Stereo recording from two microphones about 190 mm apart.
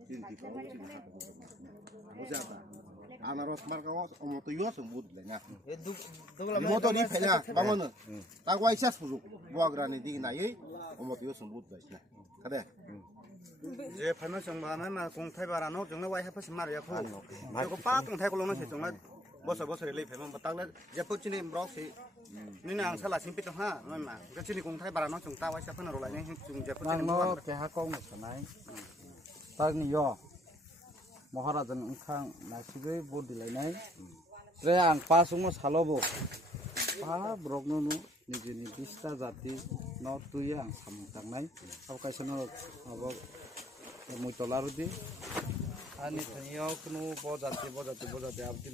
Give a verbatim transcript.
Siapa? Anaros markawas omoto yo semut lenya. Moto ni penya bangun. Tak wai sas fuzuk. Buagrani di nai omoto yo semut lenya. Kada. Je phana sangmana na kongthai barano jongna wai ha phas mar ya phu. Ko pa kongthai ko lona se jongna bosa bosa le phema batakla je puchini brok si. Ni na ang sala simpit ha na. Ka chini kongthai barano jongta wai sa phana ro lai ni jong je puchini no ke ha kong sanai. Tak ni yo. Maharajan engkang nasibe bodi lainai, tre ang pasung mas halobo, pa brok nunu niji nijista jati no tuya ang samtang nai, apa kaisano apa muitolaru di, ani tanyo kunu bo jati bo jati bo jati abdi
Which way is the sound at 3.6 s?
50° right (ahead or behind).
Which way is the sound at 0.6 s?
15° right (ahead or behind).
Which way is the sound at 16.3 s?
15° left (ahead or behind).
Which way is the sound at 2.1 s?
60° right (ahead or behind).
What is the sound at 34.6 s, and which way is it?
Speech, 30° right (ahead or behind).